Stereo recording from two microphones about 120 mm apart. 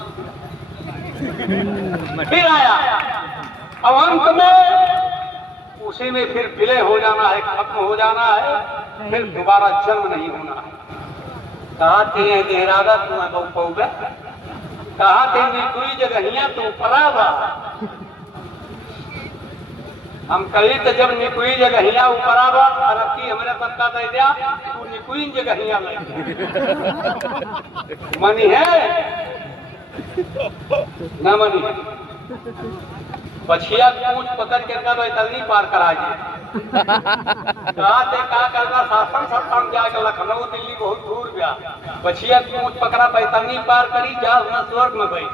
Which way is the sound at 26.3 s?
25° left (ahead or behind).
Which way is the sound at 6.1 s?
Centre (ahead or behind).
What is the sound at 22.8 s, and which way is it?
Yodeling, 5° left (ahead or behind).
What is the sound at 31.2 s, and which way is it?
A man's voice, 5° left (ahead or behind).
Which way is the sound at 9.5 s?
5° left (ahead or behind).